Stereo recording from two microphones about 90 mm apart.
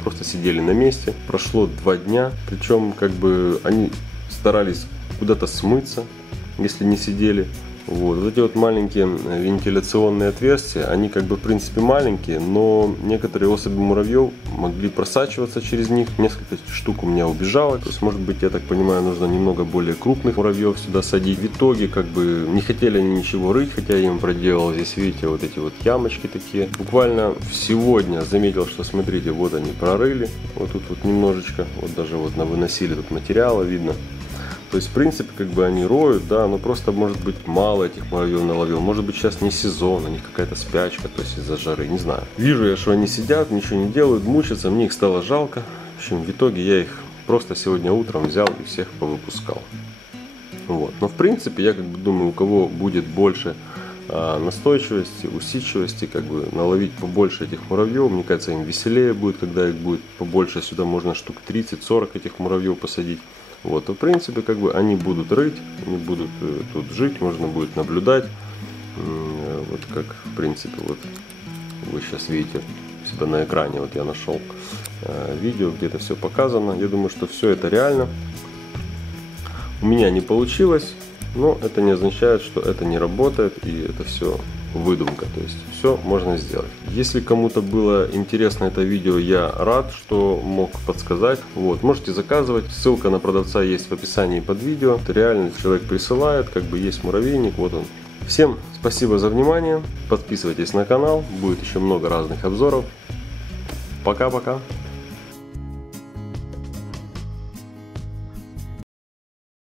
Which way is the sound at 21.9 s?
35° left (ahead or behind).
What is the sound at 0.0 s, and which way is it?
Speech, 25° left (ahead or behind).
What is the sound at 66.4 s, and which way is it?
Speech, 30° left (ahead or behind).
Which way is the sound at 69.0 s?
15° left (ahead or behind).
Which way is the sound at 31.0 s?
35° left (ahead or behind).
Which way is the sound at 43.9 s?
30° left (ahead or behind).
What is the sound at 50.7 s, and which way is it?
Speech, 35° left (ahead or behind).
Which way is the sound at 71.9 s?
20° left (ahead or behind).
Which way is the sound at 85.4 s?
30° left (ahead or behind).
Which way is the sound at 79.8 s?
30° left (ahead or behind).